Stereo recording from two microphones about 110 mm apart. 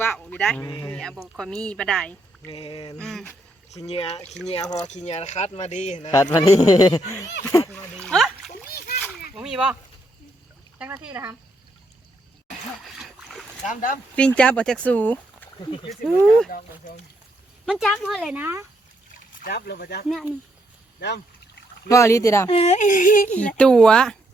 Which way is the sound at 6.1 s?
30° left (ahead or behind).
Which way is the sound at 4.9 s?
90° left.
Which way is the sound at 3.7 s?
70° left (ahead or behind).